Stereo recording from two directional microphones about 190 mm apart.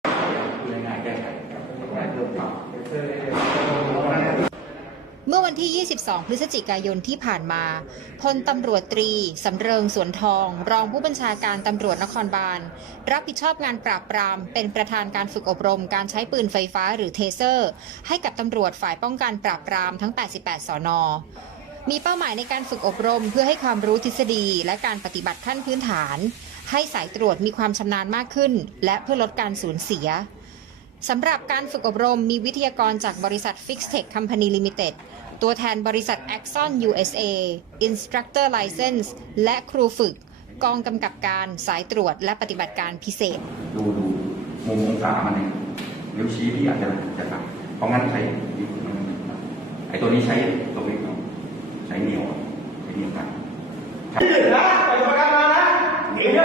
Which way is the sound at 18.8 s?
50° right (ahead or behind).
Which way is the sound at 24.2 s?
50° right (ahead or behind).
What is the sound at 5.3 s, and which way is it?
A woman's voice, 45° right (ahead or behind).